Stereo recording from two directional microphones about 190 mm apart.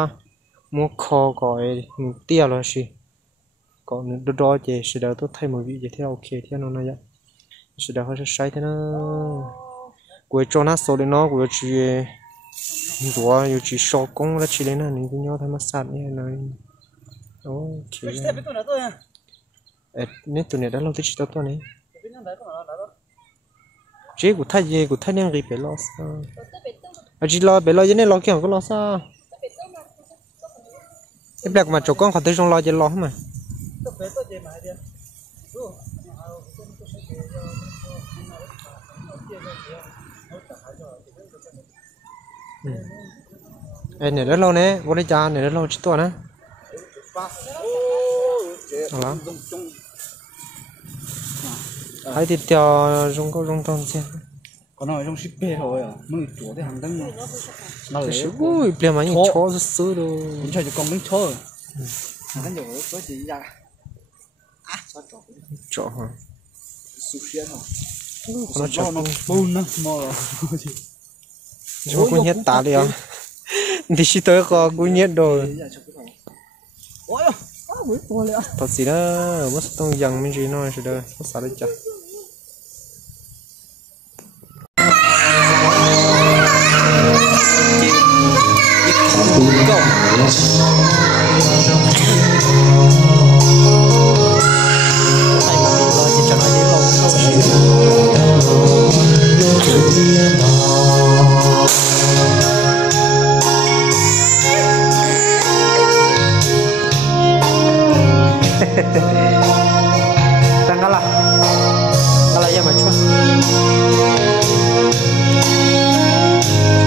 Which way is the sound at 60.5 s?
30° left (ahead or behind).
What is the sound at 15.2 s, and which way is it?
Speech, 25° right (ahead or behind).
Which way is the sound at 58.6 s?
5° right (ahead or behind).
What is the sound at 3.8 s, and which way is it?
Speech, 25° right (ahead or behind).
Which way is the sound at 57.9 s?
30° left (ahead or behind).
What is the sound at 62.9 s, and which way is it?
Speech, 5° left (ahead or behind).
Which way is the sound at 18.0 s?
30° left (ahead or behind).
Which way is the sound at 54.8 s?
35° left (ahead or behind).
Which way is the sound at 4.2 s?
10° right (ahead or behind).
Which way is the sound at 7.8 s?
5° right (ahead or behind).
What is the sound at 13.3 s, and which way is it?
Speech, 10° right (ahead or behind).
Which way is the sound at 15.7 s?
10° right (ahead or behind).